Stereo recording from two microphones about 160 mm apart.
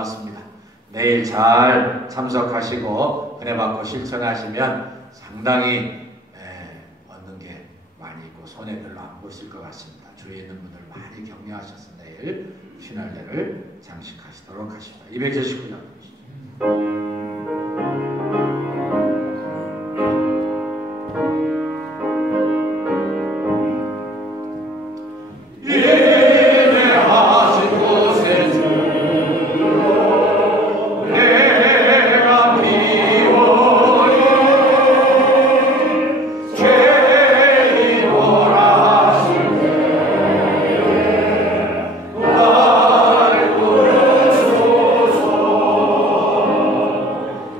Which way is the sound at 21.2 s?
5° right (ahead or behind).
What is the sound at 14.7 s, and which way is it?
A man's voice, 20° right (ahead or behind).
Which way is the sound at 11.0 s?
20° right (ahead or behind).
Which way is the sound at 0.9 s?
20° right (ahead or behind).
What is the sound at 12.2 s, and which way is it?
A man's voice, 20° right (ahead or behind).